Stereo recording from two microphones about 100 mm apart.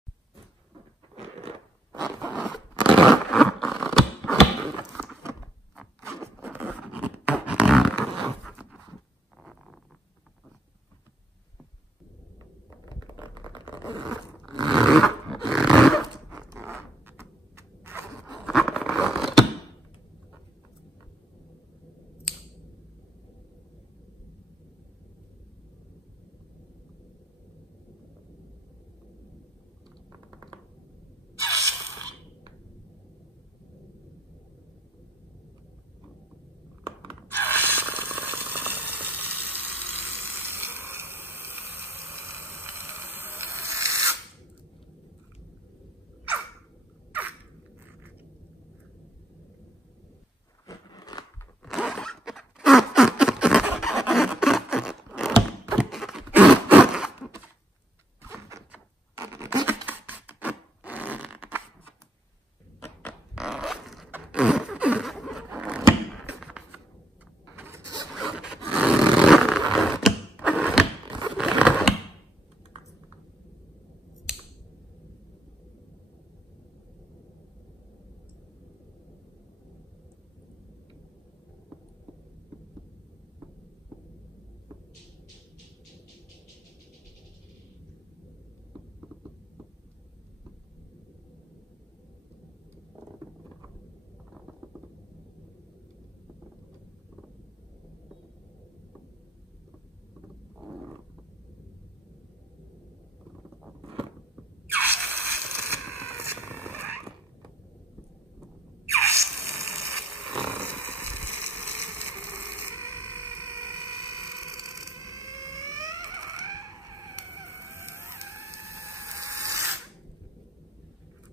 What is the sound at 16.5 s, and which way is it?
Zipper, 25° right (ahead or behind).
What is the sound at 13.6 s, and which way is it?
Zipper, 45° left (ahead or behind).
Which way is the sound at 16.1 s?
40° right (ahead or behind).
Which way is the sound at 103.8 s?
70° right (ahead or behind).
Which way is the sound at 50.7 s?
40° left (ahead or behind).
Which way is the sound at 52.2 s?
5° right (ahead or behind).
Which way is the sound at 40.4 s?
20° right (ahead or behind).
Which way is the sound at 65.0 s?
Centre (ahead or behind).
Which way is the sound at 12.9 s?
50° left (ahead or behind).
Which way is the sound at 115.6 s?
35° right (ahead or behind).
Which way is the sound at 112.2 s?
25° right (ahead or behind).